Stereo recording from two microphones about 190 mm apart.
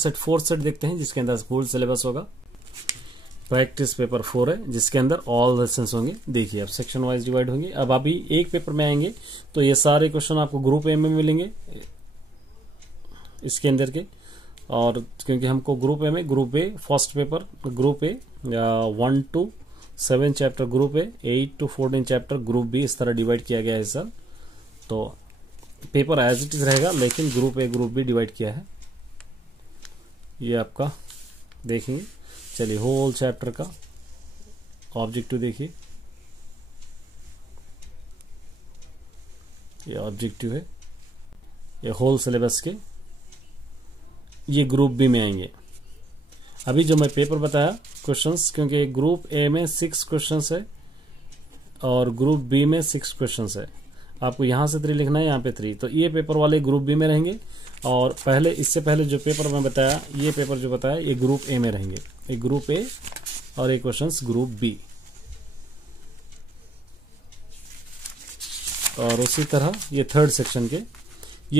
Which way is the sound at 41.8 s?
20° right (ahead or behind).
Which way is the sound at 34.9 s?
20° right (ahead or behind).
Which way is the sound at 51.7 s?
25° right (ahead or behind).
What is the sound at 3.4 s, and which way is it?
Speech, 25° right (ahead or behind).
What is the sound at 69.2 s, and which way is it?
Speech, 25° right (ahead or behind).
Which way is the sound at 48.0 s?
25° right (ahead or behind).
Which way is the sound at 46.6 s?
25° right (ahead or behind).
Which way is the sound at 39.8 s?
25° right (ahead or behind).